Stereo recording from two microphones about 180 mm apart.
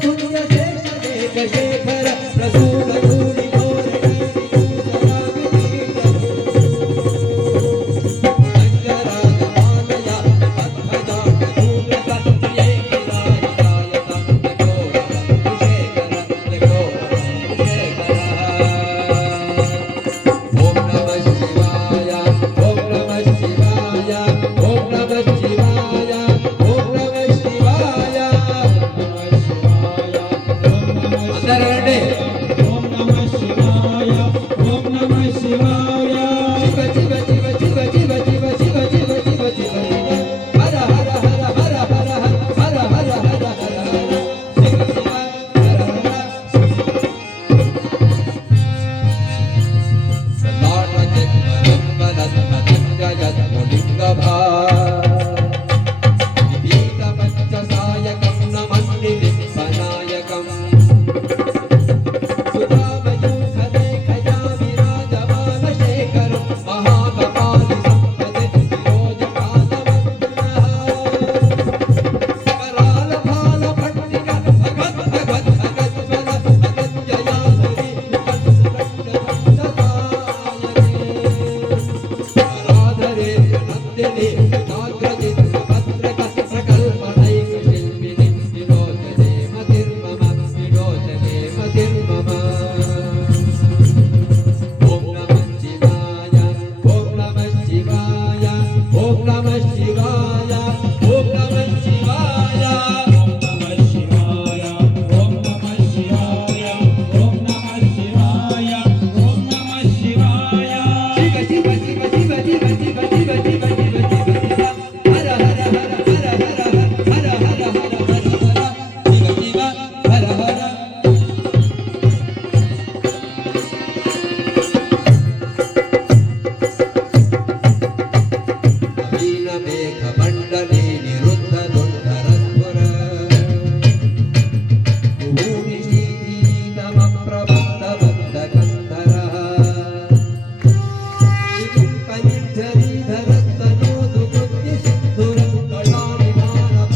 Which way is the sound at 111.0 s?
45° right (ahead or behind).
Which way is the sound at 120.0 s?
20° left (ahead or behind).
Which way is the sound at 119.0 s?
10° right (ahead or behind).